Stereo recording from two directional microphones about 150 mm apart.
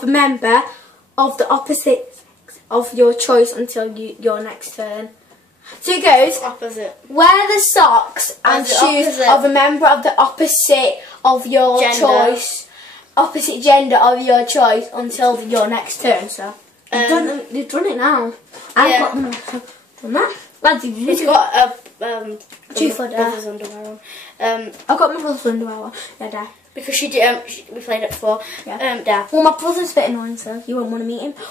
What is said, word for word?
a member of the opposite sex of your choice until you, your next turn. So it goes, opposite. Wear the socks and shoes opposite. of a member of the opposite of your gender. choice. Opposite gender of your choice until your next turn, so. Um, you've, done, you've done it now. I've yeah. got them. Done that? Lads, you've It's got a um, two for brother's underwear on. Um, I've got my brother's underwear on. Yeah, Dad. Because she did, um, she, we played it before. Yeah. Um, Dad. Well, my brother's a bit annoying, so you won't want to meet him.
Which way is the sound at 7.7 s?
20° left (ahead or behind).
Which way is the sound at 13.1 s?
25° left (ahead or behind).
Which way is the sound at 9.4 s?
20° left (ahead or behind).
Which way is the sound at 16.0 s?
15° left (ahead or behind).